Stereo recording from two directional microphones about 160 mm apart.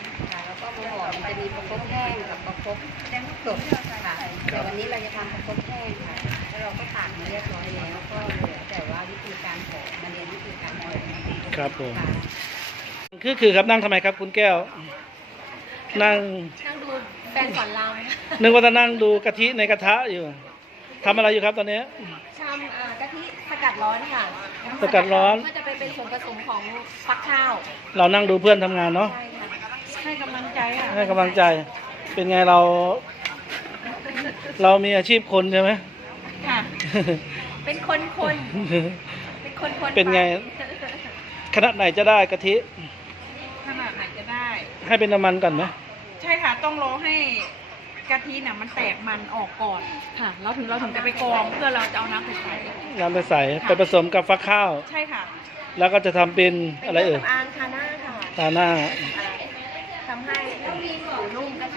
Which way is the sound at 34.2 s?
Centre (ahead or behind).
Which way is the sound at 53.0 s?
Centre (ahead or behind).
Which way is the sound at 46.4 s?
15° right (ahead or behind).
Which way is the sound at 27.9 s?
Centre (ahead or behind).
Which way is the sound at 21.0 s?
Centre (ahead or behind).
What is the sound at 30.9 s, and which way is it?
Speech, 10° right (ahead or behind).